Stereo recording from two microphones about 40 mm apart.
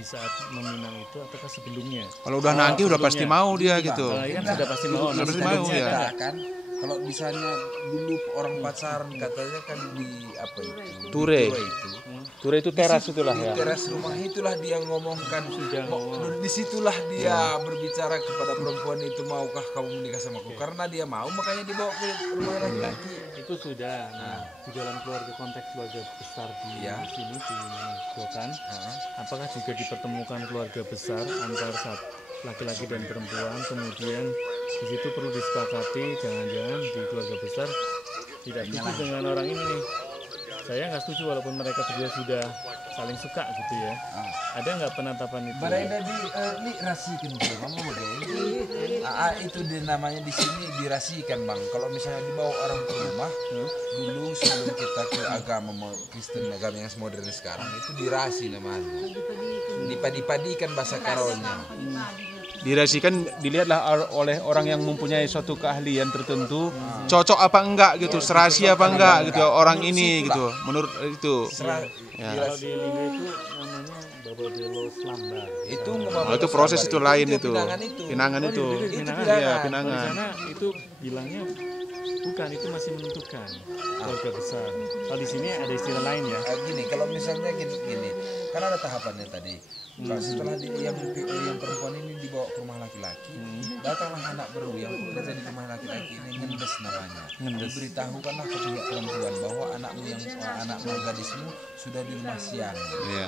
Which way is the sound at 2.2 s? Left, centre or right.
Centre.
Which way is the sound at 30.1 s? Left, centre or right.
Centre.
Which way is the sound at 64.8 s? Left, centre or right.
Centre.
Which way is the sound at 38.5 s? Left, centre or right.
Right.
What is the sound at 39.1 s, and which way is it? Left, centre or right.
Speech, centre.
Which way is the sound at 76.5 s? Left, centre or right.
Centre.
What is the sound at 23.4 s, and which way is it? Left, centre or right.
Speech, left.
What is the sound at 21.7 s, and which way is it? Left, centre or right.
Speech, centre.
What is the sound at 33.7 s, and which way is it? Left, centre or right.
Fowl, centre.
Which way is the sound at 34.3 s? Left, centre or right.
Centre.